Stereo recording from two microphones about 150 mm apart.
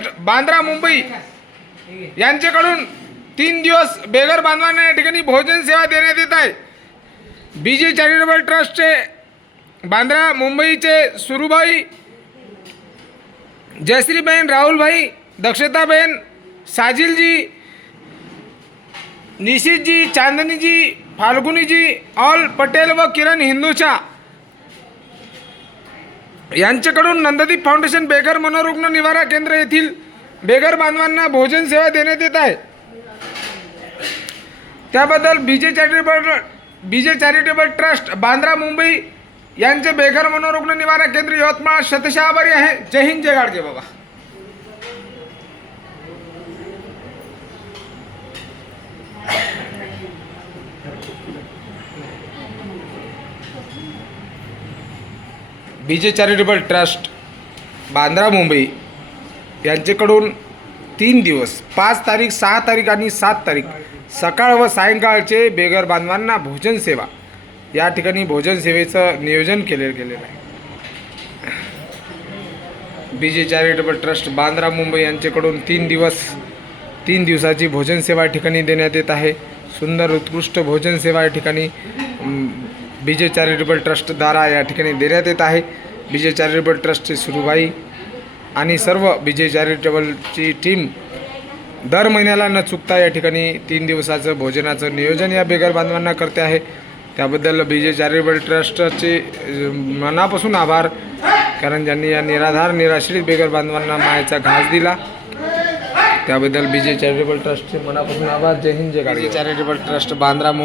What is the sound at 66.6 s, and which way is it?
A man's voice, 15° right (ahead or behind).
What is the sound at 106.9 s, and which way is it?
A man's voice, 10° left (ahead or behind).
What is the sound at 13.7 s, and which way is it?
A man's voice, centre (ahead or behind).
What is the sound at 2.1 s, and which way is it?
A man's voice, 5° right (ahead or behind).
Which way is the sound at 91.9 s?
20° right (ahead or behind).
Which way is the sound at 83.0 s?
15° right (ahead or behind).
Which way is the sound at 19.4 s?
15° right (ahead or behind).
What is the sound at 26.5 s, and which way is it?
Speech, 5° right (ahead or behind).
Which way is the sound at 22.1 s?
10° right (ahead or behind).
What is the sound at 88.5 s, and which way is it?
Speech, 20° right (ahead or behind).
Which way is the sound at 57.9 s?
20° right (ahead or behind).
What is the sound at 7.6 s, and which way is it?
A man's voice, centre (ahead or behind).